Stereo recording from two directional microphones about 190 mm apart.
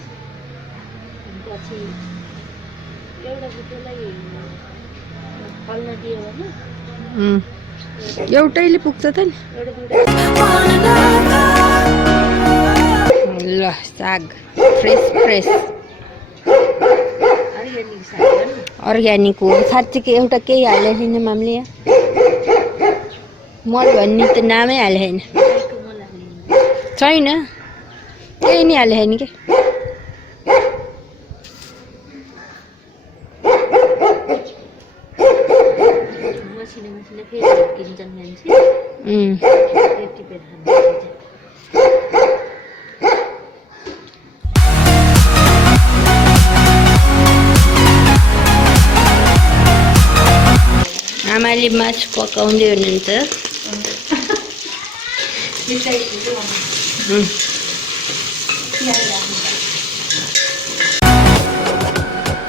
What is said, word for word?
पछि एउटा बुटोलाई फल्न दियो भने एउटैले पुग्छ त नि। ल साग फ्रेस फ्रेस अर्ग्यानिक हो। साँच्चीको एउटा केही हालेको छैन मामले, मल भन्ने त नामै हालेको छैन, छैन केही नि हालेको छैन के। आमाले मासु पकाउँदै हुनुहुन्छ।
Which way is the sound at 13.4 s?
15° left (ahead or behind).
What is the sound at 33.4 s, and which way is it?
Dog, 35° left (ahead or behind).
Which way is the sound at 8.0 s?
65° right (ahead or behind).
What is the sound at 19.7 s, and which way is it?
A woman's voice, 15° right (ahead or behind).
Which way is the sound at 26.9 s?
Centre (ahead or behind).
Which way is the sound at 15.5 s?
35° left (ahead or behind).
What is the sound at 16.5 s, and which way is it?
Dog, 35° left (ahead or behind).